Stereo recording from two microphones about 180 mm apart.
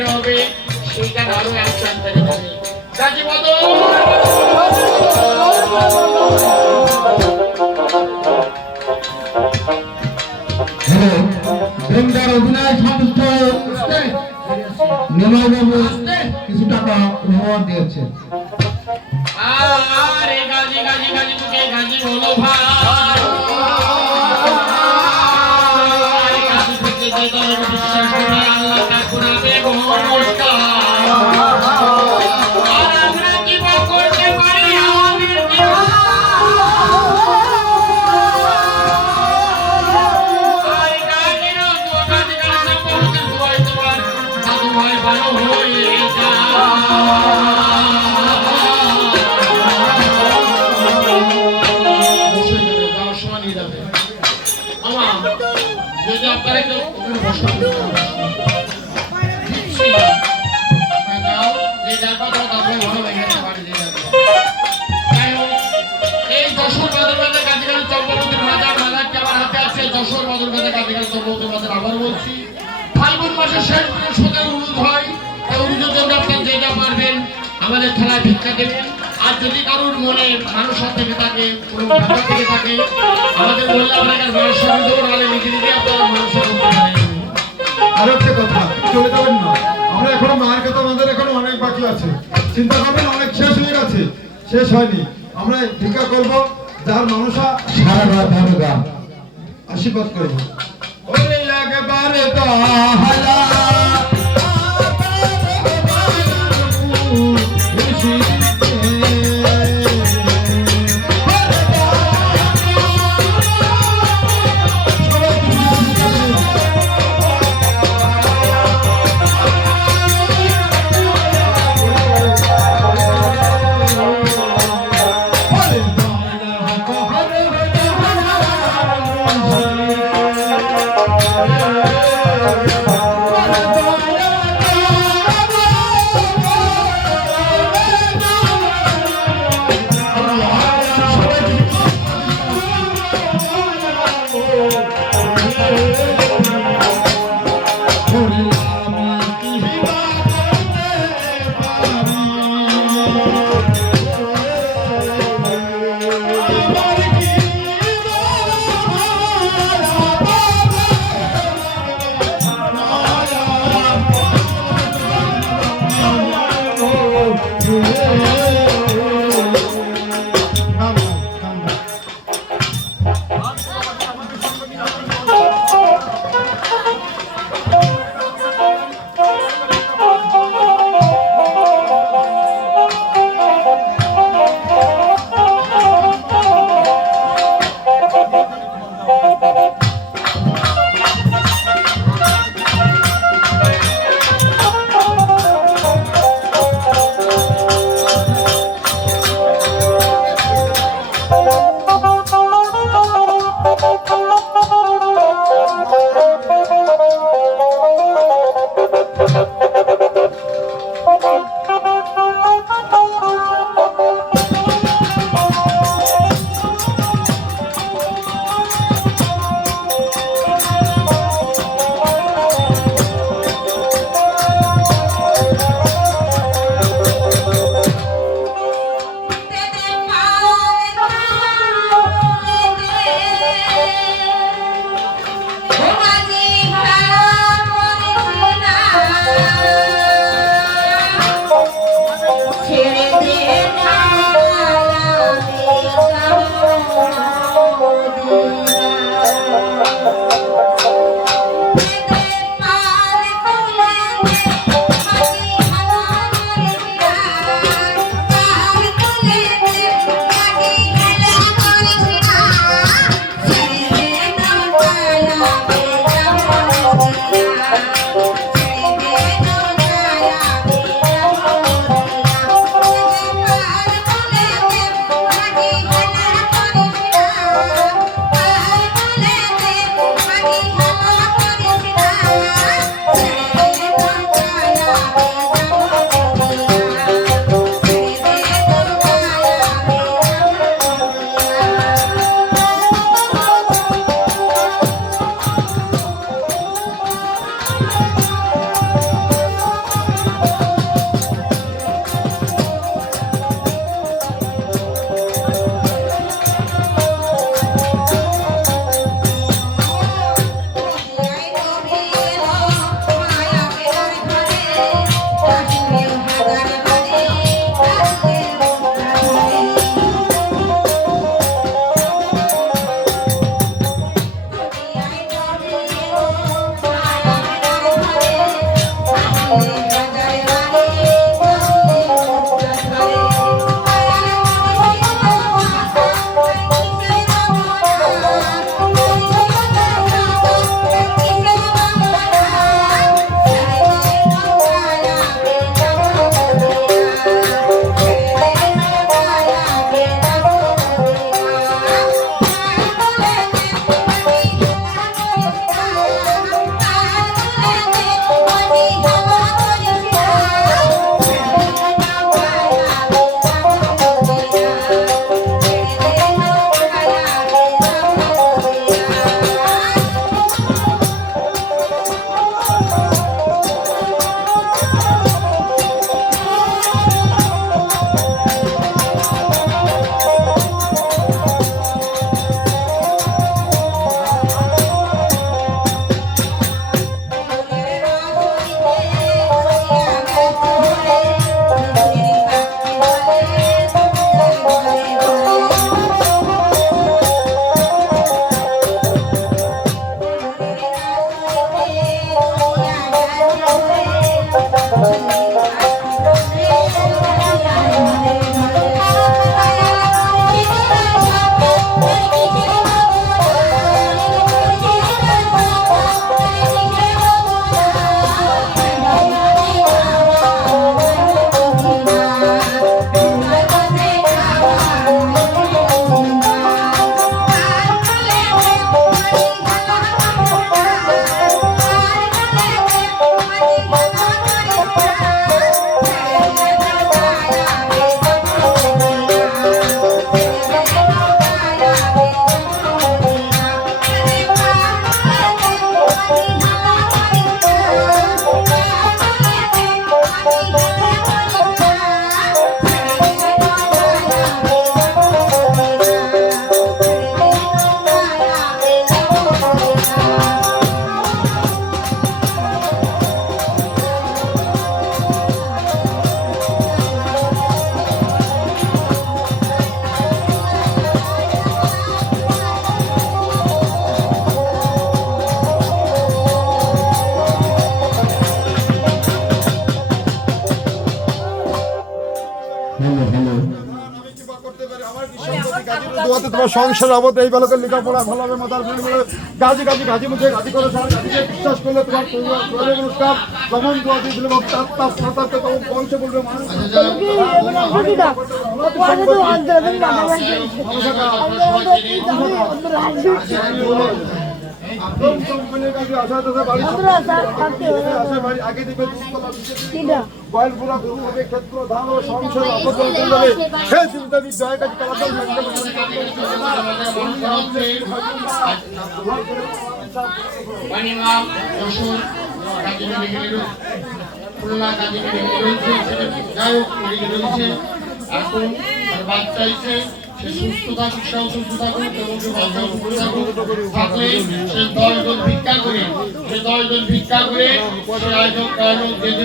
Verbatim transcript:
হবে সেইখানে আরো একজন থেকে যাবে কাজী মদন বৃন্দার অভিনয় সন্তুষ্ট নিমাই বাবু কিছু টাকা উপহার দিয়েছে আরে গাজি গাজি গাজি তোকে গাজি বলো ভাই আরে গাজি থেকে যে দরদ বিশ্বাস করে আল্লাহ তা করাবে গো নমস্কার আর আমরা কি করতে পারি আমাদের কি আরে গাজি নো তো গাজি গাজি বলতে হয় তোমার দাদু ভাই ভালো হয়ে যা আবার বলছি ফাল্গুন মাসের শেষ সকাল উরুজ হয় উরুজের জন্য আপনার যেটা পারবেন আমাদের খেলায় ভিক্ষা দেবেন আর যদি কারোর মনে মানুষের থেকে থাকে কোনো ভাষা থেকে থাকে আমাদের বললে আপনাদের বয়স দৌড়ালে নিজে নিজে আপনারা মানুষের আরো একটা কথা চলে যাবেন না আমরা এখনো মায়ের কথা আমাদের এখনো অনেক বাকি আছে চিন্তা করবেন অনেক শেষ হয়ে গেছে শেষ হয়নি আমরা ভিক্ষা করবো যার মানুষা সারা রাত ভালো গান আশীর্বাদ করবো ওরে একবারে তাহলা তোমার সংসার অবত এই বালকের লেখাপড়া ভালোভাবে মাতার গাজি গাজি গাজি মুখে গাজি করে গাজিকে বিশ্বাস করলে তোমার অনুষ্ঠান যেমন দোয়া দিয়েছিল বংশ বলবে মানুষ আগে দিবে বয়েল পুরা গরু হবে ক্ষেত্র ধান ও সংসার অপচল করে যাবে হে চিন্তা বিজয় কাজ করাতে মানিমাম যশোর কাজী মেডিকেল খুলনা কাজী মেডিকেল যাই হোক মেডিকেল রয়েছে এখন বাদ চাইছে সে সুস্থতা শিক্ষা সুস্থ থাকুন এবং থাকলে সে দশ জন ভিক্ষা করে সে দশ জন ভিক্ষা করে সে আয়োজন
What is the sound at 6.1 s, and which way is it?
Music, 25° right (ahead or behind).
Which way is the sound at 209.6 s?
Centre (ahead or behind).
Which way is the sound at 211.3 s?
10° right (ahead or behind).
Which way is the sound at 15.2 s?
60° left (ahead or behind).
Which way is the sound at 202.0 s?
5° left (ahead or behind).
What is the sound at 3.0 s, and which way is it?
Music, 60° left (ahead or behind).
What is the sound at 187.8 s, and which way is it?
Music, 40° right (ahead or behind).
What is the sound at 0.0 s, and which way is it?
Music, 60° left (ahead or behind).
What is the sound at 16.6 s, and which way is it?
Music, 65° left (ahead or behind).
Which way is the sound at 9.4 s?
25° right (ahead or behind).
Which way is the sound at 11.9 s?
60° left (ahead or behind).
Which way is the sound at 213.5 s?
25° right (ahead or behind).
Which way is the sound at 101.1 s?
55° left (ahead or behind).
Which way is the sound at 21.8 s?
60° left (ahead or behind).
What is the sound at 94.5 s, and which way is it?
A man's voice, 55° left (ahead or behind).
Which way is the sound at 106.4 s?
55° left (ahead or behind).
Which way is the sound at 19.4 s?
65° left (ahead or behind).